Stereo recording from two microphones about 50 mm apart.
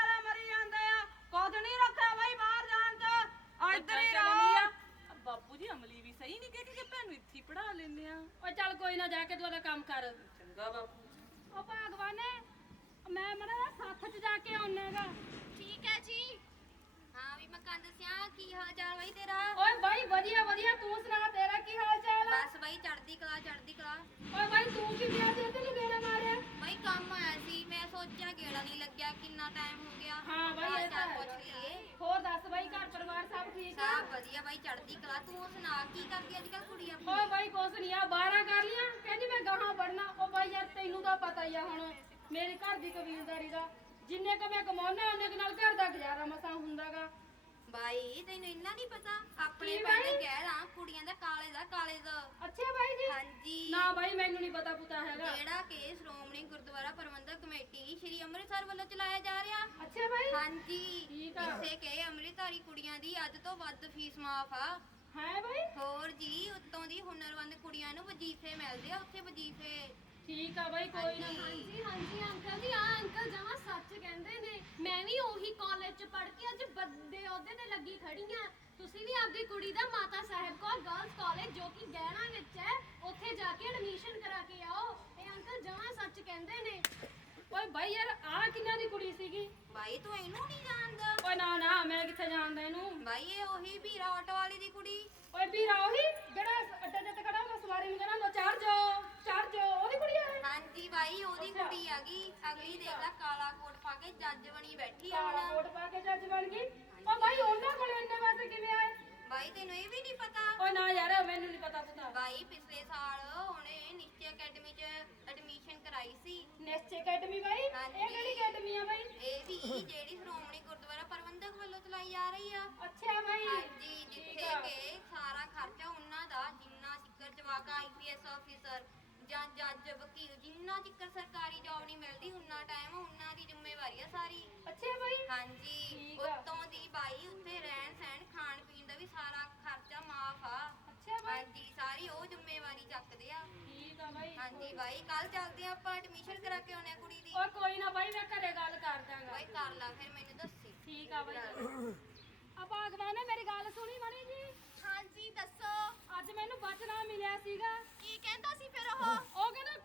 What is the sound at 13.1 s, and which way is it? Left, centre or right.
A woman's voice, centre.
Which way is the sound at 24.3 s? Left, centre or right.
Left.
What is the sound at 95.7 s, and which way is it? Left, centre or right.
A woman's voice, left.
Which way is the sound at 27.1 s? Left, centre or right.
Centre.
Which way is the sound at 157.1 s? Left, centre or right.
Centre.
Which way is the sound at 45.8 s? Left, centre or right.
Centre.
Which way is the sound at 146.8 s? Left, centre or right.
Centre.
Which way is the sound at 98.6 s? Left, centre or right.
Centre.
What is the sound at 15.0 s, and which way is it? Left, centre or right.
Speech, left.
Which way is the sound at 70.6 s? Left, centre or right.
Centre.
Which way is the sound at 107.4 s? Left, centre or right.
Centre.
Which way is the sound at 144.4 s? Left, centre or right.
Centre.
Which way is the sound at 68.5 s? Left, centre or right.
Centre.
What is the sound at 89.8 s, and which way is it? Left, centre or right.
A woman's voice, centre.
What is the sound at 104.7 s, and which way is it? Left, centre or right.
Speech, centre.